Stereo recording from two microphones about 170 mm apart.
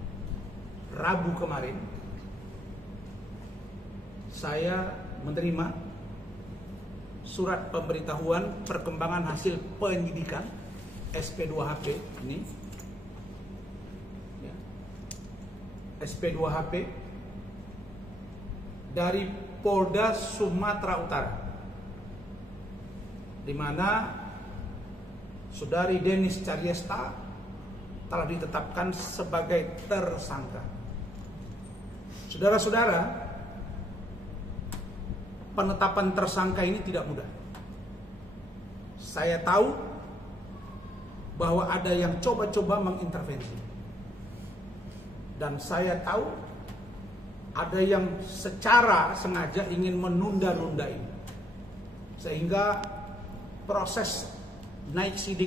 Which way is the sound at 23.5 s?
10° left (ahead or behind).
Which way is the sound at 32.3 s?
15° left (ahead or behind).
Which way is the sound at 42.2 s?
15° left (ahead or behind).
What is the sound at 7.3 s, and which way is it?
A man's voice, 10° left (ahead or behind).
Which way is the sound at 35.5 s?
15° left (ahead or behind).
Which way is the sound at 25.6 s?
15° left (ahead or behind).